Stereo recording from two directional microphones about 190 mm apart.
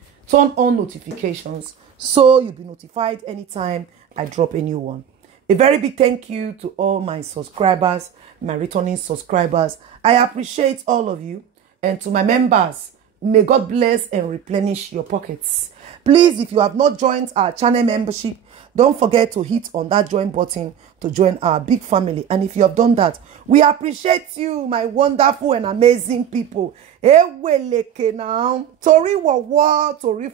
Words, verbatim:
Turn on notifications so you'll be notified anytime I drop a new one. A very big thank you to all my subscribers, my returning subscribers. I appreciate all of you. And to my members, may God bless and replenish your pockets. Please, if you have not joined our channel membership, don't forget to hit on that join button to join our big family. And if you have done that, we appreciate you, my wonderful and amazing people. Eweleke now. Tori wawa, tori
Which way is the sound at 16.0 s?
25° right (ahead or behind).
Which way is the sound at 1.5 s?
50° right (ahead or behind).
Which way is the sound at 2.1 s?
30° right (ahead or behind).